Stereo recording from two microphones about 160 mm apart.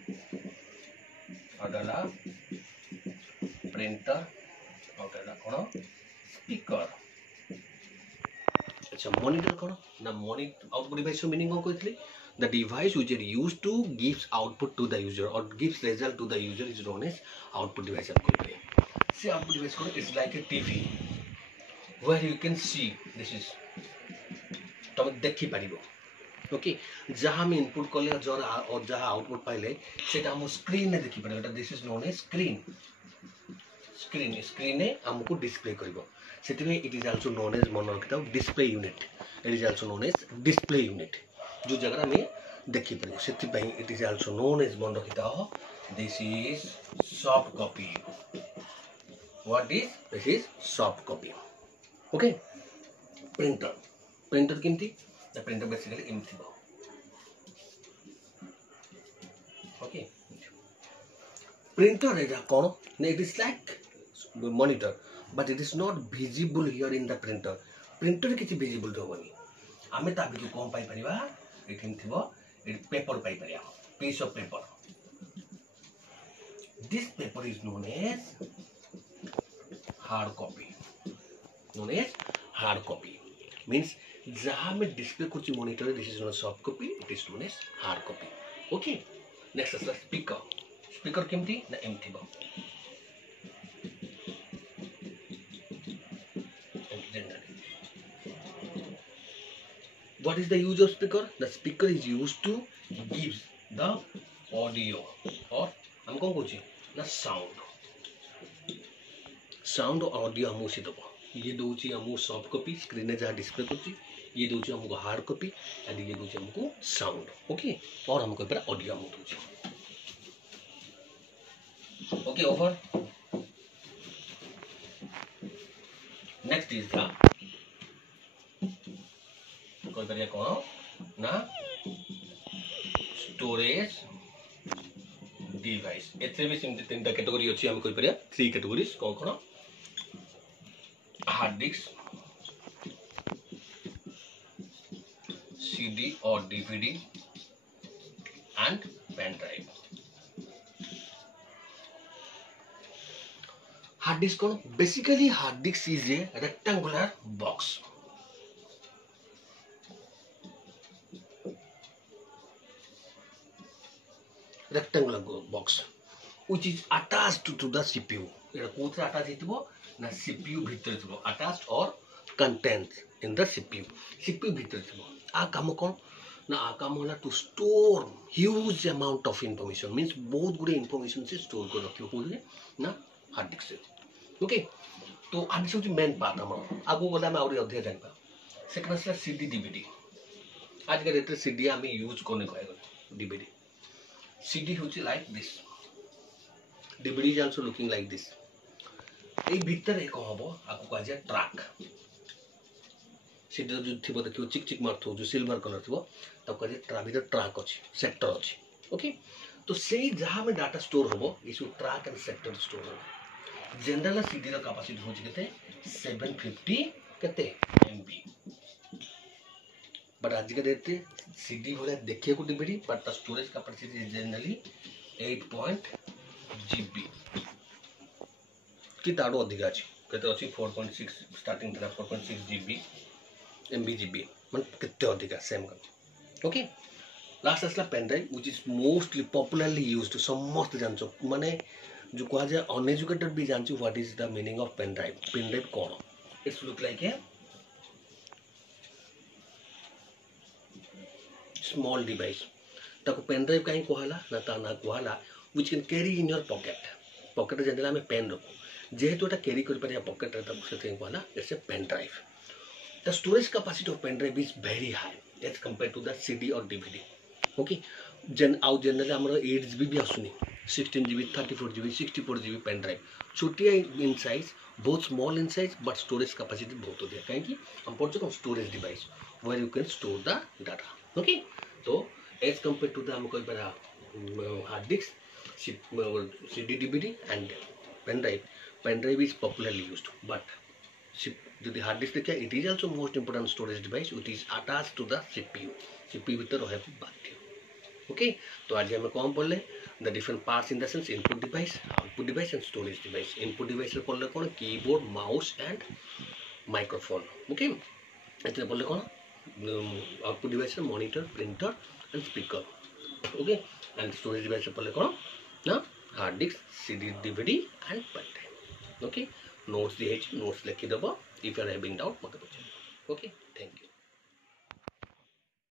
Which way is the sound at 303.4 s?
Centre (ahead or behind).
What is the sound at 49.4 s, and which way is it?
Speech, 10° right (ahead or behind).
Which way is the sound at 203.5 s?
30° right (ahead or behind).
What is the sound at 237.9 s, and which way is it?
Speech, 30° right (ahead or behind).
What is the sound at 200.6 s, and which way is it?
Speech, 5° right (ahead or behind).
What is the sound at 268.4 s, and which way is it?
Speech, 10° right (ahead or behind).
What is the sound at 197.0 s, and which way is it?
Speech, 20° right (ahead or behind).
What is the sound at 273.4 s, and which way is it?
Speech, 10° left (ahead or behind).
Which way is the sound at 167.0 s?
20° right (ahead or behind).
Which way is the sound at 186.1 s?
20° right (ahead or behind).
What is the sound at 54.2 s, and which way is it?
Speech, 25° right (ahead or behind).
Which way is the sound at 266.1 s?
10° right (ahead or behind).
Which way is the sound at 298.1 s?
5° right (ahead or behind).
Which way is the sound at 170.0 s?
10° right (ahead or behind).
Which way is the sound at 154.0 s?
15° right (ahead or behind).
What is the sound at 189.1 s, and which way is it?
Speech, 5° right (ahead or behind).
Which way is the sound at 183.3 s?
30° right (ahead or behind).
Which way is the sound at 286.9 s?
15° right (ahead or behind).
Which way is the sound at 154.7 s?
25° right (ahead or behind).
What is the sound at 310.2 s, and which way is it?
Speech, 5° left (ahead or behind).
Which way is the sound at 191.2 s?
25° right (ahead or behind).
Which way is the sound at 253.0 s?
5° left (ahead or behind).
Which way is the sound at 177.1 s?
20° right (ahead or behind).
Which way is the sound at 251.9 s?
5° right (ahead or behind).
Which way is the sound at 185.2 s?
10° right (ahead or behind).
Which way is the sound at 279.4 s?
5° left (ahead or behind).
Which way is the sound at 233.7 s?
25° right (ahead or behind).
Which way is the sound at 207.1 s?
30° right (ahead or behind).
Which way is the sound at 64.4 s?
25° right (ahead or behind).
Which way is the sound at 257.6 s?
5° right (ahead or behind).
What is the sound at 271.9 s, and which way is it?
Speech, 5° right (ahead or behind).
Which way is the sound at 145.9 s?
5° right (ahead or behind).